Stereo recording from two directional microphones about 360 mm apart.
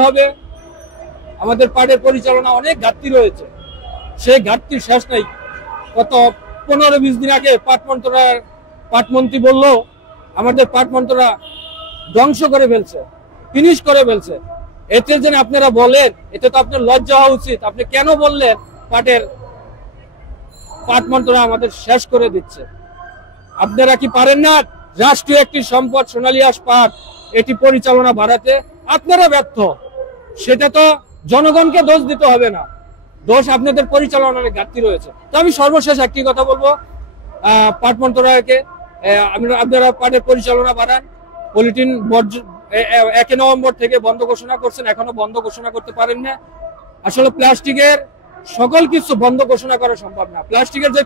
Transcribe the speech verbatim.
হবে আমাদের পাটের পরিচালনা অনেক ঘাটতি রয়েছে, সেই ঘাটতি শেষ নাই। গত পনেরো বিশ দিন আগে পাট মন্ত্রণালয়ের পাট মন্ত্রী বলল আমাদের পাট মন্ত্রণালয় ধ্বংস করে ফেলছে, ফিনিশ করে ফেলছে। এতে যেন আপনারা বলেন, এতে তো আপনার লজ্জা হওয়া উচিত। আপনি কেন বললেন পাটের পাট মন্ত্রণালয় আমাদের শেষ করে দিচ্ছে? আপনারা কি পারেন না রাষ্ট্রীয় একটি সম্পদ সোনালী আঁশ পাট এটি পরিচালনা বাড়াতে? আপনারা ব্যর্থ, সেটা তো জনগণকে দোষ দিতে হবে না, দোষ আপনাদের পরিচালনার ঘাটতি রয়েছে। তো আমি সর্বশেষ একটি কথা বলবো আহ পাট মন্ত্রণালয়কে, আপনারা পাটের পরিচালনা বাড়ান। পলিথিন বর্জ্য এক নভেম্বর থেকে বন্ধ ঘোষণা করছেন, এখনো বন্ধ ঘোষণা করতে পারেন না। আসলে প্লাস্টিকের সকল কিছু বন্ধ ঘোষণা করা সম্ভব না। প্লাস্টিকের যে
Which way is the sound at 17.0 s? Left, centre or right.
Centre.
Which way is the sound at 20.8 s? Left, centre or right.
Centre.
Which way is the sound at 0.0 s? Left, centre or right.
Centre.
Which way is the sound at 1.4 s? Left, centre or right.
Centre.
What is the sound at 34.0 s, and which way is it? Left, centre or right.
A man's voice, centre.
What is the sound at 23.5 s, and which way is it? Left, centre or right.
A man's voice, right.